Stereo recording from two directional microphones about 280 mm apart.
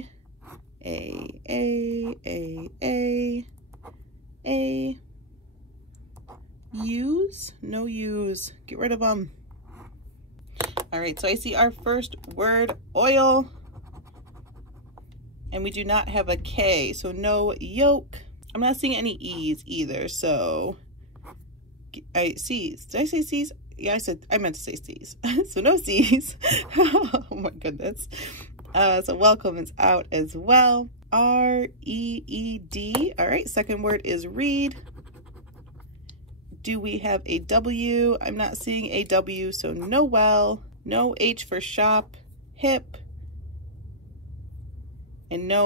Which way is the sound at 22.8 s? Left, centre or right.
Right.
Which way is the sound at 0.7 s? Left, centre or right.
Right.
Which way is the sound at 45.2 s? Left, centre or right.
Right.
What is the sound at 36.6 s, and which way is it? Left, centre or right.
A woman's voice, right.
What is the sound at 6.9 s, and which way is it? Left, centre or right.
Speech, right.